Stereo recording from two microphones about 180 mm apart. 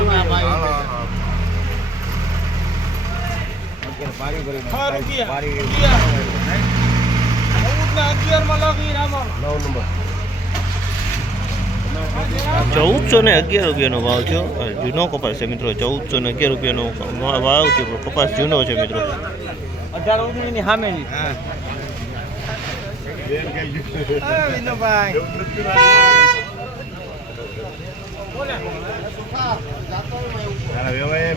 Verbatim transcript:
પાણી ભરી પાણી ચૌદસો ને અગિયાર રૂપિયાનો ભાવ છે. જૂનો કપાસ છે મિત્રો, ચૌદસો ને અગિયાર રૂપિયાનો ભાવ છે. કપાસ જૂનો છે મિત્રો. સામે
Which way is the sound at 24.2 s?
15° right (ahead or behind).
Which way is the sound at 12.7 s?
15° left (ahead or behind).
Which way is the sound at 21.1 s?
45° left (ahead or behind).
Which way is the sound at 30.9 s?
60° left (ahead or behind).